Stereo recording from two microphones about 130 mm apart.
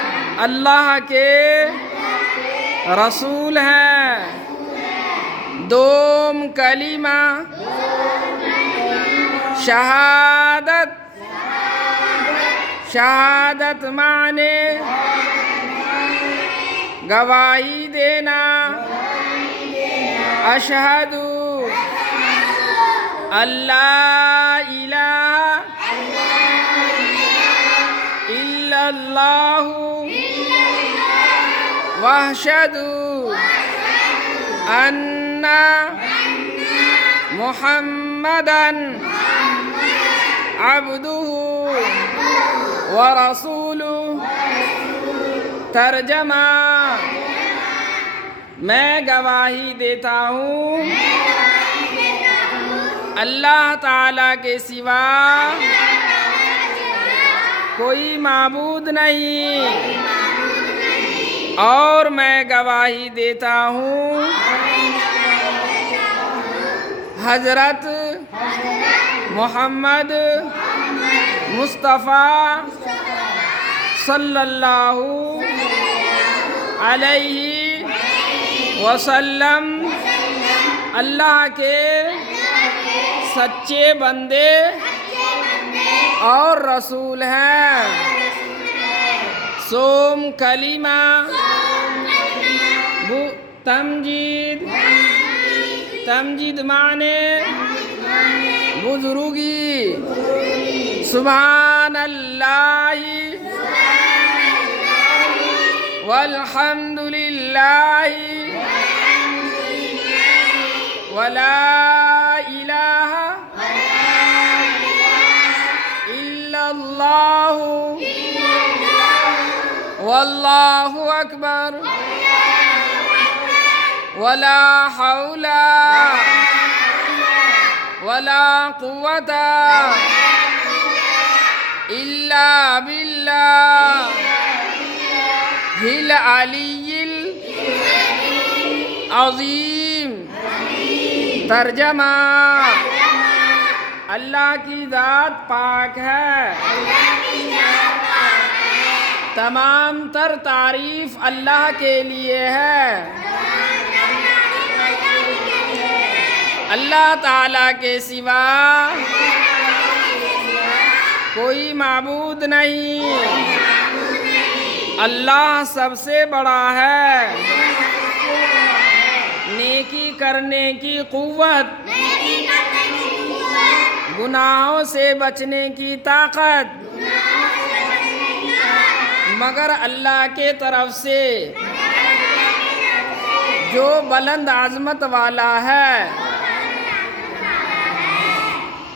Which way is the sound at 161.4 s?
5° right (ahead or behind).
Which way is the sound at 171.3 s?
20° right (ahead or behind).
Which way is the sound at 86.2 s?
20° right (ahead or behind).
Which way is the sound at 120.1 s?
10° right (ahead or behind).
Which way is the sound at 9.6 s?
5° right (ahead or behind).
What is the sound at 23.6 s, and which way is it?
Female singing, 10° right (ahead or behind).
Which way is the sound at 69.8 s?
10° right (ahead or behind).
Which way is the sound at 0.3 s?
5° right (ahead or behind).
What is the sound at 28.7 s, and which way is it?
Music, 15° right (ahead or behind).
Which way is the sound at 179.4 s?
20° right (ahead or behind).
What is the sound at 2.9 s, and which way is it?
Music, 5° right (ahead or behind).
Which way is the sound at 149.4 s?
25° right (ahead or behind).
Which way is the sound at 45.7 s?
15° right (ahead or behind).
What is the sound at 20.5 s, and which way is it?
Music, 15° right (ahead or behind).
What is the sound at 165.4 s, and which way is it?
Speech, 5° right (ahead or behind).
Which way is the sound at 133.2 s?
5° right (ahead or behind).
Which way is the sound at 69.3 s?
5° right (ahead or behind).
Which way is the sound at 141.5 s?
10° right (ahead or behind).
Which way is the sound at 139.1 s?
5° right (ahead or behind).